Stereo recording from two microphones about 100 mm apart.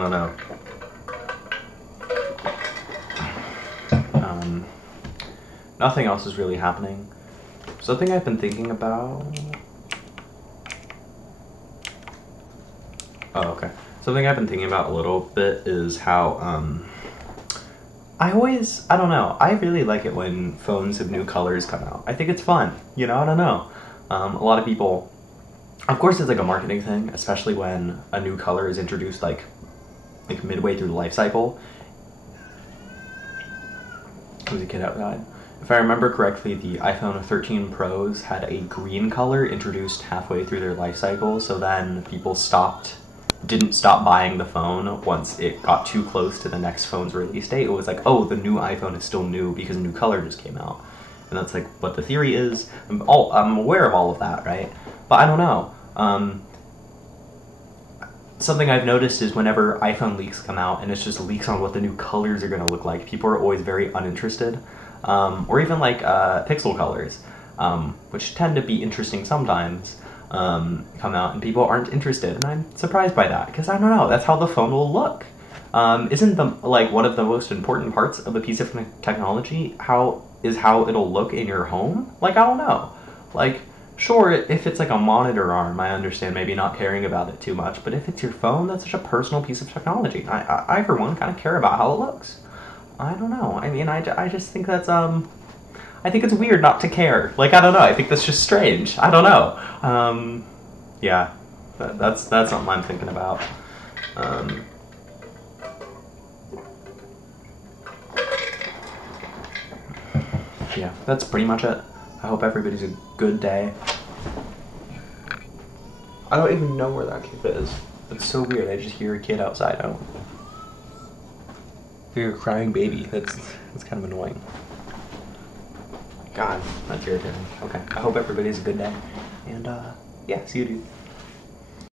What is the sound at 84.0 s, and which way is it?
Speech, 15° left (ahead or behind).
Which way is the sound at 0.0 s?
10° left (ahead or behind).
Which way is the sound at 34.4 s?
15° left (ahead or behind).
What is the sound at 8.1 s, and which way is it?
Speech, 15° left (ahead or behind).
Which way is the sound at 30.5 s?
15° left (ahead or behind).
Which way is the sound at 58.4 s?
15° left (ahead or behind).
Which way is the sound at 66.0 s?
15° left (ahead or behind).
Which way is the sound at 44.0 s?
15° left (ahead or behind).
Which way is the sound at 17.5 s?
15° left (ahead or behind).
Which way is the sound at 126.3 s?
10° left (ahead or behind).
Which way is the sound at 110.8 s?
10° left (ahead or behind).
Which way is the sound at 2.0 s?
15° left (ahead or behind).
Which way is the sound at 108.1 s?
25° left (ahead or behind).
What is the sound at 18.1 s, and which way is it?
Speech, 15° left (ahead or behind).